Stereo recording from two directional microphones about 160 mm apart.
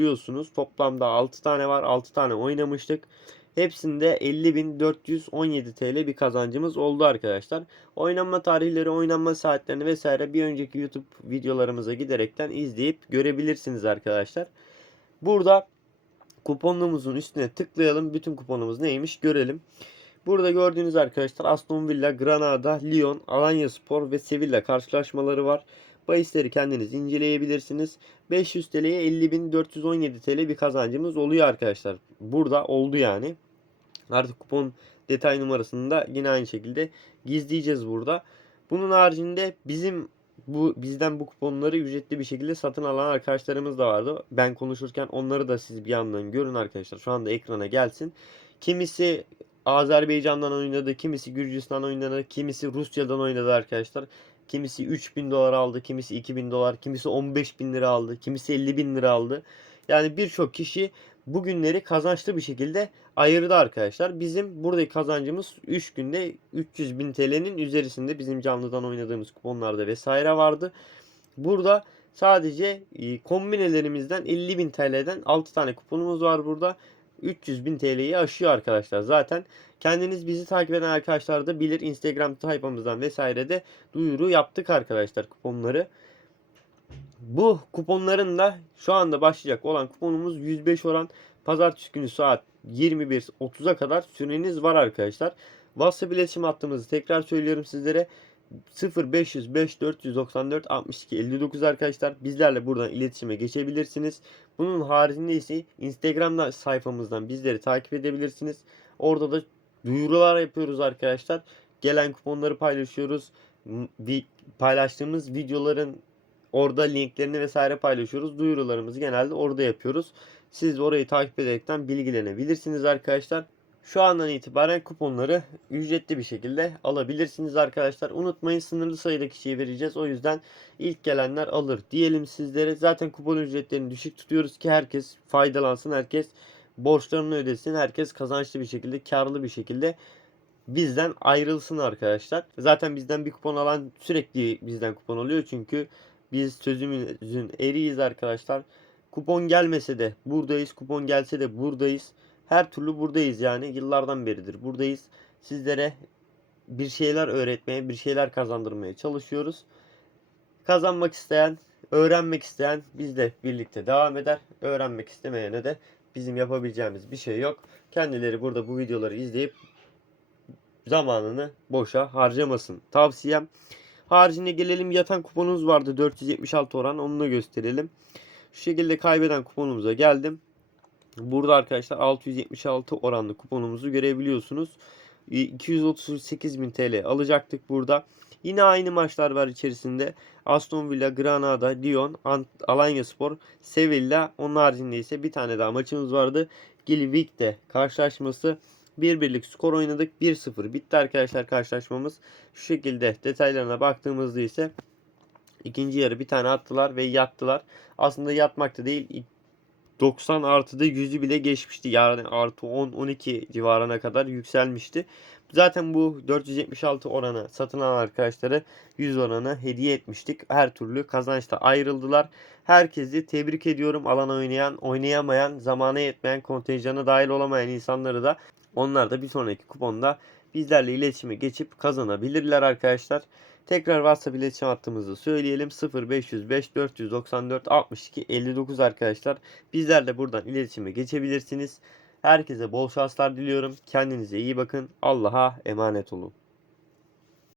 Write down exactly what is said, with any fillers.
Biliyorsunuz toplamda altı tane var. altı tane oynamıştık. Hepsinde elli bin dört yüz on yedi T L bir kazancımız oldu arkadaşlar. Oynanma tarihleri, oynanma saatlerini vesaire bir önceki YouTube videolarımıza giderekten izleyip görebilirsiniz arkadaşlar. Burada kuponluğumuzun üstüne tıklayalım. Bütün kuponumuz neymiş görelim. Burada gördüğünüz arkadaşlar Aston Villa, Granada, Lyon, Alanyaspor ve Sevilla karşılaşmaları var. Bahisleri kendiniz inceleyebilirsiniz. beş yüz T L'ye elli bin dört yüz on yedi T L bir kazancımız oluyor arkadaşlar. Burada oldu yani. Artık kupon detay numarasını da yine aynı şekilde gizleyeceğiz burada. Bunun haricinde bizim bu bizden bu kuponları ücretli bir şekilde satın alan arkadaşlarımız da vardı. Ben konuşurken onları da siz bir yandan görün arkadaşlar. Şu anda ekrana gelsin. Kimisi Azerbaycan'dan oynadı, kimisi Gürcistan oynadı, kimisi Rusya'dan oynadı arkadaşlar. Kimisi üç bin dolar aldı, kimisi iki bin dolar, kimisi on beş bin lira aldı, kimisi elli bin lira aldı. Yani birçok kişi bugünleri kazançlı bir şekilde ayırdı arkadaşlar. Bizim buradaki kazancımız üç günde üç yüz bin T L'nin üzerisinde bizim canlıdan oynadığımız kuponlarda vesaire vardı. Burada sadece kombinelerimizden elli bin T L'den altı tane kuponumuz var burada. üç yüz bin T L'yi aşıyor arkadaşlar. Zaten kendiniz bizi takip eden arkadaşlar da bilir. Instagram sayfamızdan vesaire de duyuru yaptık arkadaşlar kuponları. Bu kuponların da şu anda başlayacak olan kuponumuz yüz beş oran. Pazartesi günü saat yirmi bir otuz'a kadar süreniz var arkadaşlar. WhatsApp iletişim hattımızı tekrar söylüyorum sizlere. sıfır beş yüz beş dört yüz doksan dört altmış iki elli dokuz arkadaşlar. Bizlerle buradan iletişime geçebilirsiniz. Bunun haricinde ise Instagram sayfamızdan bizleri takip edebilirsiniz. Orada da duyurular yapıyoruz arkadaşlar. Gelen kuponları paylaşıyoruz. Paylaştığımız videoların orada linklerini vesaire paylaşıyoruz. Duyurularımızı genelde orada yapıyoruz. Siz de orayı takip ederekten bilgilenebilirsiniz arkadaşlar. Şu andan itibaren kuponları ücretli bir şekilde alabilirsiniz arkadaşlar. Unutmayın, sınırlı sayıda kişiye vereceğiz. O yüzden ilk gelenler alır diyelim sizlere. Zaten kupon ücretlerini düşük tutuyoruz ki herkes faydalansın. Herkes borçlarını ödesin. Herkes kazançlı bir şekilde, karlı bir şekilde bizden ayrılsın arkadaşlar. Zaten bizden bir kupon alan sürekli bizden kupon alıyor. Çünkü biz sözümüzün eriyiz arkadaşlar. Kupon gelmese de buradayız. Kupon gelse de buradayız. Her türlü buradayız yani. Yıllardan beridir buradayız. Sizlere bir şeyler öğretmeye, bir şeyler kazandırmaya çalışıyoruz. Kazanmak isteyen, öğrenmek isteyen bizle birlikte devam eder. Öğrenmek istemeyene de bizim yapabileceğimiz bir şey yok. Kendileri burada bu videoları izleyip zamanını boşa harcamasın. Tavsiyem. Haricinde gelelim, yatan kuponumuz vardı. dört yüz yetmiş altı oran. Onu da gösterelim. Şu şekilde kaybeden kuponumuza geldim. Burada arkadaşlar altı yüz yetmiş altı oranlı kuponumuzu görebiliyorsunuz. iki yüz otuz sekiz bin T L alacaktık burada. Yine aynı maçlar var içerisinde. Aston Villa, Granada, Lyon, Alanyaspor, Sevilla. Onun haricinde ise bir tane daha maçımız vardı. Gilvik'te karşılaşması. bir birlik skor oynadık. bir sıfır bitti arkadaşlar karşılaşmamız. Şu şekilde detaylarına baktığımızda ise ikinci yarı bir tane attılar ve yattılar. Aslında yatmakta değil, doksan artıda yüzü bile geçmişti. Yani artı on on iki civarına kadar yükselmişti. Zaten bu dört yüz yetmiş altı oranı satın alan arkadaşlara yüz oranı hediye etmiştik. Her türlü kazançta ayrıldılar. Herkesi tebrik ediyorum. Alan oynayan, oynayamayan, zamana yetmeyen, kontenjana dahil olamayan insanları da, onlar da bir sonraki kuponda bizlerle iletişime geçip kazanabilirler arkadaşlar. Tekrar WhatsApp iletişim hattımızı söyleyelim. sıfır beş yüz beş dört yüz doksan dört altmış iki elli dokuz arkadaşlar. Bizlerle buradan iletişime geçebilirsiniz. Herkese bol şanslar diliyorum. Kendinize iyi bakın. Allah'a emanet olun.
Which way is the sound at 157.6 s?
25° left (ahead or behind).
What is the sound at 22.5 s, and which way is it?
Speech, 30° left (ahead or behind).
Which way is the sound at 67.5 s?
25° left (ahead or behind).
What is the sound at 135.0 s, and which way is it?
Speech, 25° left (ahead or behind).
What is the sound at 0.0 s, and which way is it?
Speech, 25° left (ahead or behind).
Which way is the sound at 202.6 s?
25° left (ahead or behind).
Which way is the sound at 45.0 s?
30° left (ahead or behind).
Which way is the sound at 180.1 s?
25° left (ahead or behind).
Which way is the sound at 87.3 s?
25° left (ahead or behind).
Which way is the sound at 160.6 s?
25° left (ahead or behind).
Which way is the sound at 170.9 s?
30° left (ahead or behind).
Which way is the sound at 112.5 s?
25° left (ahead or behind).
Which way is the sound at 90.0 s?
25° left (ahead or behind).